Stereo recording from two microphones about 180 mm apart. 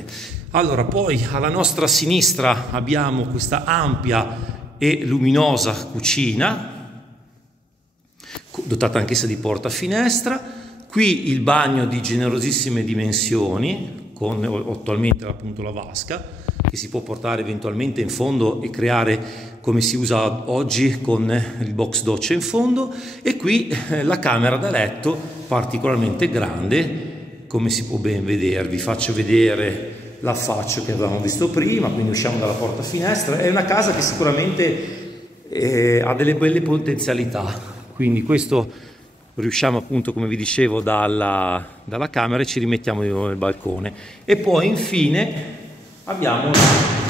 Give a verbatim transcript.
Allora, poi alla nostra sinistra abbiamo questa ampia e luminosa cucina, dotata anch'essa di porta finestra. Qui il bagno di generosissime dimensioni, con attualmente appunto la vasca, che si può portare eventualmente in fondo e creare come si usa oggi con il box doccia in fondo. E qui eh, la camera da letto particolarmente grande, come si può ben vedere. Vi faccio vedere l'affaccio che avevamo visto prima, quindi usciamo dalla porta finestra. È una casa che sicuramente eh, ha delle belle potenzialità, quindi questo riusciamo appunto, come vi dicevo, dalla, dalla camera e ci rimettiamo di nuovo nel balcone. E poi infine abbiamo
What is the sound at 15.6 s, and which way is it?
Speech, 45° right (ahead or behind).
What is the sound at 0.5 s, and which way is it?
Speech, 45° right (ahead or behind).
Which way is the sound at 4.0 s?
Centre (ahead or behind).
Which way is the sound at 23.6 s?
5° left (ahead or behind).